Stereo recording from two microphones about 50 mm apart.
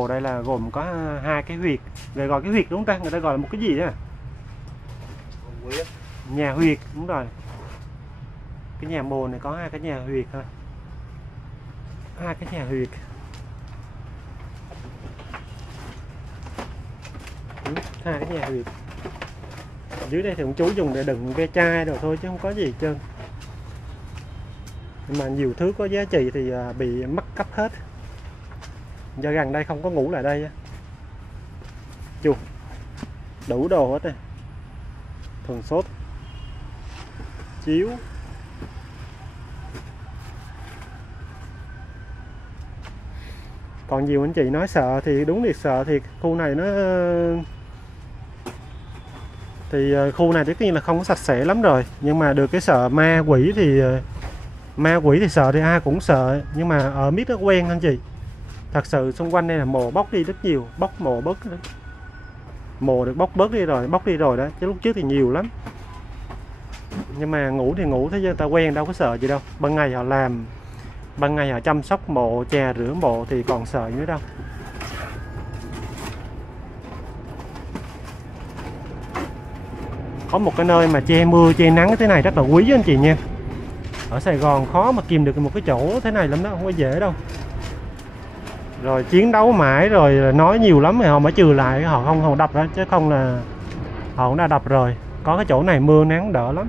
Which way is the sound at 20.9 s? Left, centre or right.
Centre.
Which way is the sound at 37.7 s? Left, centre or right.
Left.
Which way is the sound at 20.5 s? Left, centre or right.
Left.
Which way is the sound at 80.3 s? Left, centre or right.
Left.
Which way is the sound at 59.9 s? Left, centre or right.
Left.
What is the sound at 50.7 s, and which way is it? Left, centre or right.
Speech, centre.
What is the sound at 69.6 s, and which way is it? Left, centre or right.
Speech, centre.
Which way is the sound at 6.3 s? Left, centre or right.
Left.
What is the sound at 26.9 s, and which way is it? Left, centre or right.
Speech, left.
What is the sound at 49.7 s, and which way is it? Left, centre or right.
Speech, left.